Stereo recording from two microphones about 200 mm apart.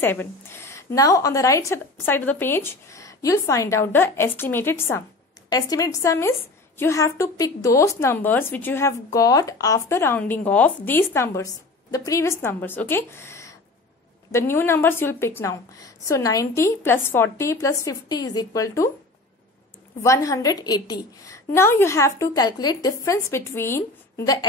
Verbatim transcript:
seven. Now on the right side of the page, you'll find out the estimated sum. Estimated sum is you have to pick those numbers which you have got after rounding off these numbers, the previous numbers, okay? The new numbers you'll pick now. So ninety plus forty plus fifty is equal to one hundred eighty. Now you have to calculate difference between the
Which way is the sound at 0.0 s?
10° left (ahead or behind).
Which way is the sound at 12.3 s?
10° left (ahead or behind).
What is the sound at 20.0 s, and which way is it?
A woman's voice, 15° left (ahead or behind).